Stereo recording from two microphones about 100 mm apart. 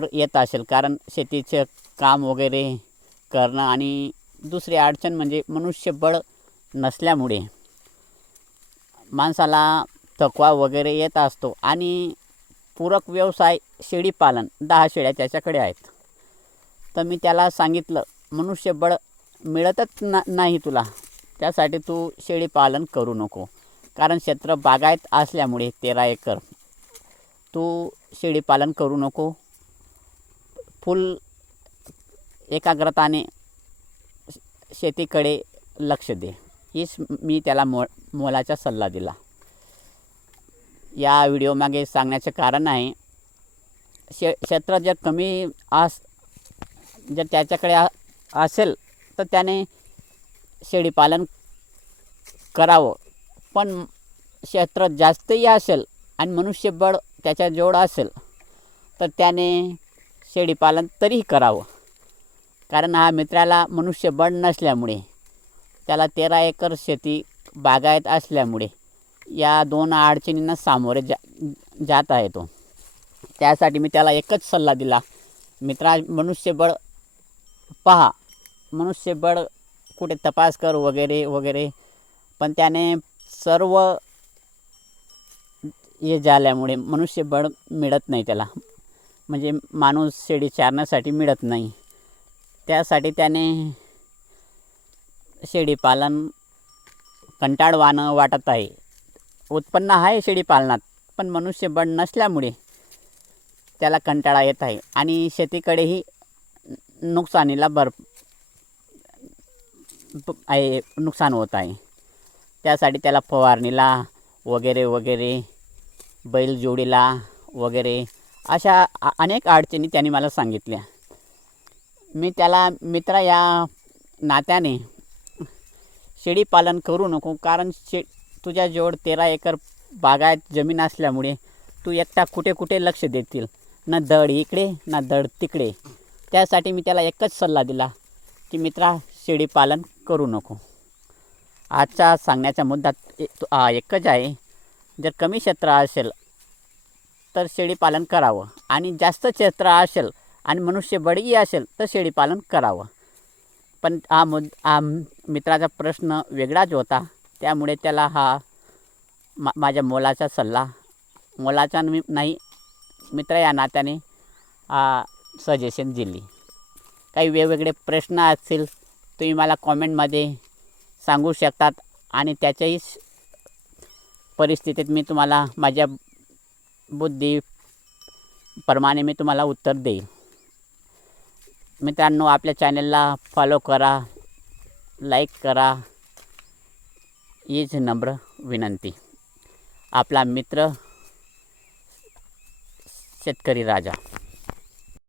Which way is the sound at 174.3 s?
25° right (ahead or behind).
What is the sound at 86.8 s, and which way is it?
Speech, 55° right (ahead or behind).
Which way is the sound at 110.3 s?
25° right (ahead or behind).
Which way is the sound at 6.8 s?
25° right (ahead or behind).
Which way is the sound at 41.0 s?
35° right (ahead or behind).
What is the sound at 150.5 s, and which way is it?
Speech, 35° right (ahead or behind).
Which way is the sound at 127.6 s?
30° right (ahead or behind).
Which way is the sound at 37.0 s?
50° right (ahead or behind).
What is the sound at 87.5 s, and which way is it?
Speech, 60° right (ahead or behind).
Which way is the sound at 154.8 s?
30° right (ahead or behind).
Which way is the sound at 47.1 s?
35° right (ahead or behind).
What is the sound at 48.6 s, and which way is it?
Speech, 15° right (ahead or behind).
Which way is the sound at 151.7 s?
20° right (ahead or behind).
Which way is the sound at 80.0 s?
30° right (ahead or behind).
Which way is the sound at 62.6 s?
30° right (ahead or behind).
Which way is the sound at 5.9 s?
40° right (ahead or behind).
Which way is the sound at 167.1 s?
30° right (ahead or behind).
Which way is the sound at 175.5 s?
45° right (ahead or behind).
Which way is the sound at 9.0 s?
25° right (ahead or behind).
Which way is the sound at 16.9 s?
35° right (ahead or behind).